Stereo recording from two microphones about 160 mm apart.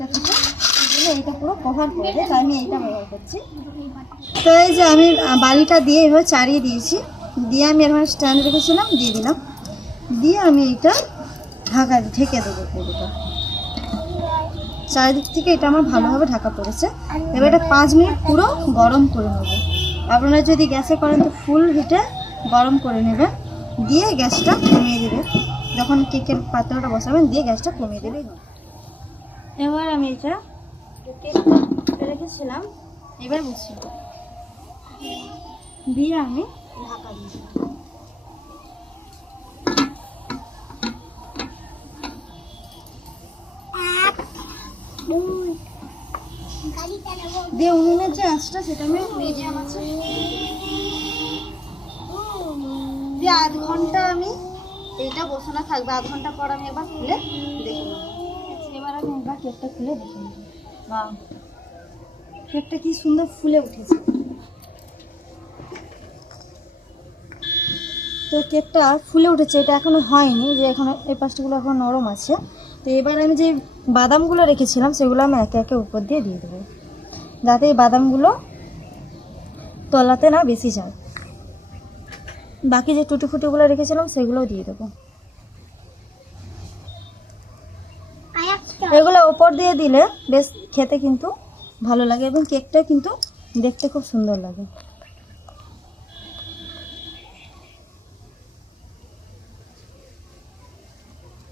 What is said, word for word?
এটা পুরো কভার করে দেয়, তাই আমি এইটা ব্যবহার করছি। তো এই যে আমি বালিটা দিয়ে এভাবে চাড়িয়ে দিয়েছি, দিয়ে আমি এখানে স্ট্যান্ড রেখেছিলাম, দিয়ে দিলাম, দিয়ে আমি এইটা ঢাকা ঢেকে দেবো পুরোটা। চারিদিক থেকে এটা আমার ভালোভাবে ঢাকা পড়েছে। এবার এটা পাঁচ মিনিট পুরো গরম করে নেবো। আপনারা যদি গ্যাসে করেন তো ফুল হিটে গরম করে নেবেন, দিয়ে গ্যাসটা কমিয়ে দেবেন। যখন কেকের পাত্রটা বসাবেন দিয়ে গ্যাসটা কমিয়ে দেবেই হবে। এবার আমি এটা কেকটা রেখেছিলাম, এবার বসিয়ে দিয়ে আমি ঢাকা দিয়ে দিলাম। দিয়ে উনুনের যে আঁচটা সেটা আমি মিডিয়াম আছে দিয়ে আধ ঘন্টা আমি এইটা বসানো থাকবে। আধ ঘন্টা পর আমি একবার খুলে দেখে নেব। এবার আমি একবার কেকটা খুলে দেখে নেব। বাহ, কেকটা কি সুন্দর ফুলে উঠেছে। তো কেকটা ফুলে উঠেছে, এটা এখনো হয়নি, যে এখনো এই পাশটাগুলো এখন নরম আছে। তো এবার আমি যে বাদামগুলো রেখেছিলাম সেগুলো আমি একে একে উপর দিয়ে দিয়ে দেবো, যাতে এই বাদামগুলো তলাতে না বেশি যায়। বাকি যে টুটি ফুটিগুলো রেখেছিলাম সেগুলোও দিয়ে দেবো। এগুলো ওপর দিয়ে দিলে বেশ খেতে কিন্তু ভালো লাগে এবং কেকটা কিন্তু দেখতে খুব সুন্দর লাগে।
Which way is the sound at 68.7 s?
25° left (ahead or behind).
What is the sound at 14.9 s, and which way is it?
A woman's voice, centre (ahead or behind).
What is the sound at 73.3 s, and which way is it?
A woman's voice, 40° left (ahead or behind).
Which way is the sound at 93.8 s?
15° left (ahead or behind).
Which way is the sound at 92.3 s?
45° left (ahead or behind).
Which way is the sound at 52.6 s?
5° left (ahead or behind).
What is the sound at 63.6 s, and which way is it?
A woman's voice, 65° left (ahead or behind).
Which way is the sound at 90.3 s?
10° left (ahead or behind).